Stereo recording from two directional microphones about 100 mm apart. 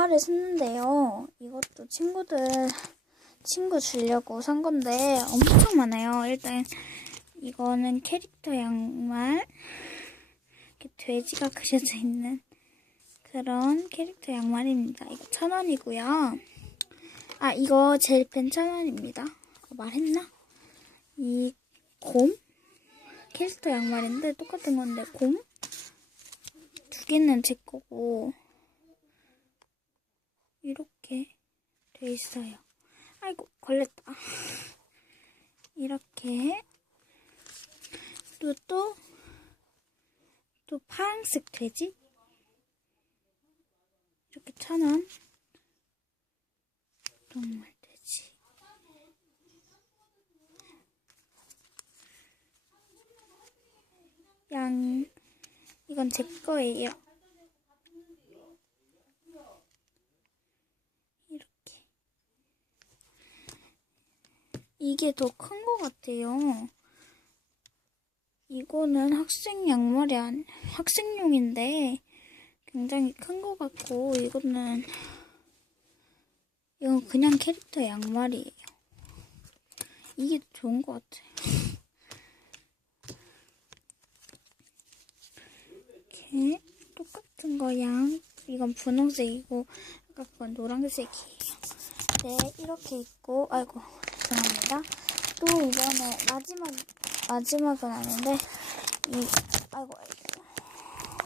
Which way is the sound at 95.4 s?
20° right (ahead or behind).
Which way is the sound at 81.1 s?
35° left (ahead or behind).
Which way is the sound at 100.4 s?
20° left (ahead or behind).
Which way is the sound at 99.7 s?
45° left (ahead or behind).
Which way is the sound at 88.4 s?
30° left (ahead or behind).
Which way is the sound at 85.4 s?
20° left (ahead or behind).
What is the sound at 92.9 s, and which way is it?
Speech, centre (ahead or behind).